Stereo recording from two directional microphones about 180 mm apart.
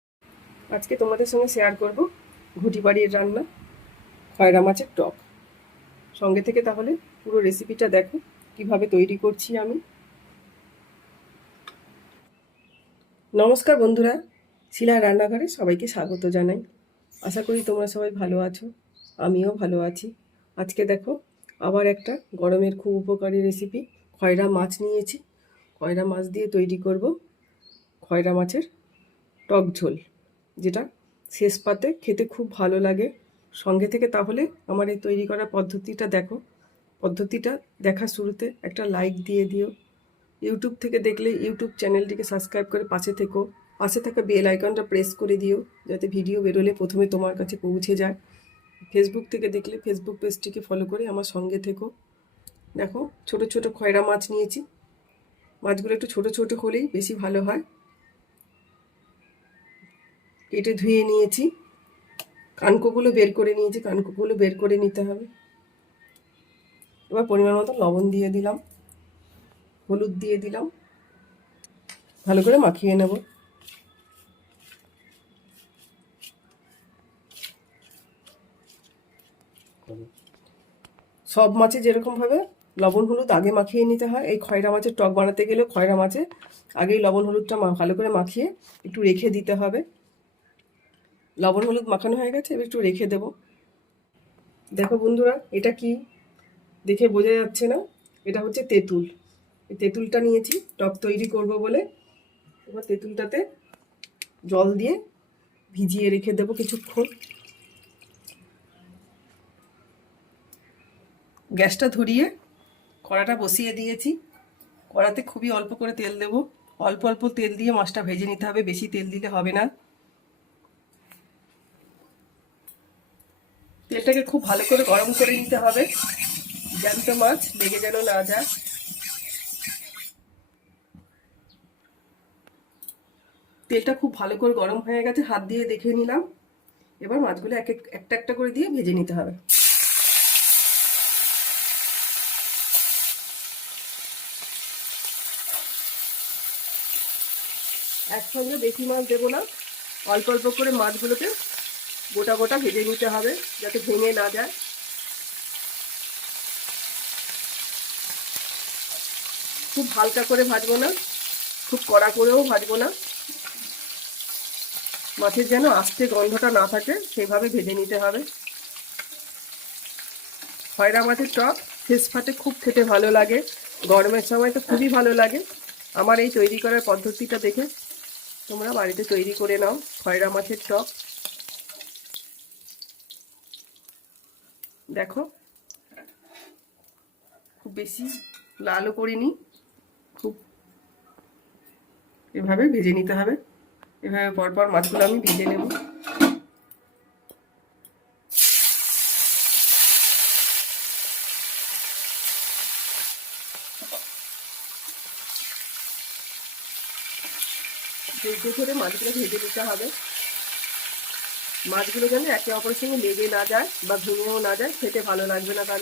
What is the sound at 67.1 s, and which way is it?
Speech, 35° left (ahead or behind).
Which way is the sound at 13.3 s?
30° left (ahead or behind).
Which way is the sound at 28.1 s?
35° left (ahead or behind).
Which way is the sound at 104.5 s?
40° left (ahead or behind).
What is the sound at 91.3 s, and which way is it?
Speech, 40° left (ahead or behind).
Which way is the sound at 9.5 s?
30° left (ahead or behind).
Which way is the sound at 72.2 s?
35° left (ahead or behind).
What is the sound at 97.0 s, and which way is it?
Speech, 45° left (ahead or behind).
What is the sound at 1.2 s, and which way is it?
Speech, 40° left (ahead or behind).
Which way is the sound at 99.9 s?
45° left (ahead or behind).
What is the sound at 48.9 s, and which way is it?
Speech, 50° left (ahead or behind).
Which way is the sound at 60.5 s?
55° left (ahead or behind).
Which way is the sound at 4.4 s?
25° left (ahead or behind).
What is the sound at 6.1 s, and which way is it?
Speech, 40° left (ahead or behind).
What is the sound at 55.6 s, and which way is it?
A man's voice, 55° left (ahead or behind).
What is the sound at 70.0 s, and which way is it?
Speech, 55° left (ahead or behind).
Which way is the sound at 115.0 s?
70° left (ahead or behind).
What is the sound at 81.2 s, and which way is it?
Speech, 40° left (ahead or behind).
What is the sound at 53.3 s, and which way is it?
A man's voice, 60° left (ahead or behind).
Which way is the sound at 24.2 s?
45° left (ahead or behind).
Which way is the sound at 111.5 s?
65° left (ahead or behind).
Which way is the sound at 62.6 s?
60° left (ahead or behind).